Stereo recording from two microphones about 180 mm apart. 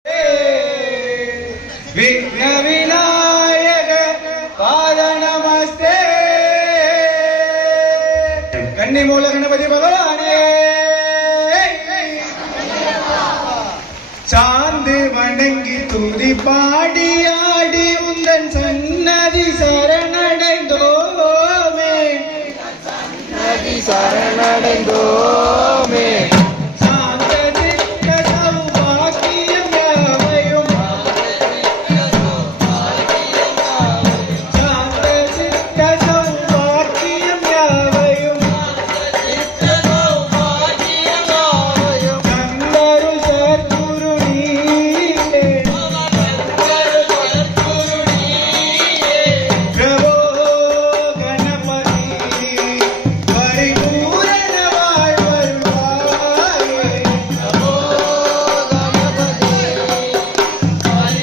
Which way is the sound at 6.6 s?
55° left (ahead or behind).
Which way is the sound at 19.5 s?
55° left (ahead or behind).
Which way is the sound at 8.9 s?
55° left (ahead or behind).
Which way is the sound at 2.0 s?
55° left (ahead or behind).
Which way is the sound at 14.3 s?
55° left (ahead or behind).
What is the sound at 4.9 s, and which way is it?
Chant, 55° left (ahead or behind).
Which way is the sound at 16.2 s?
55° left (ahead or behind).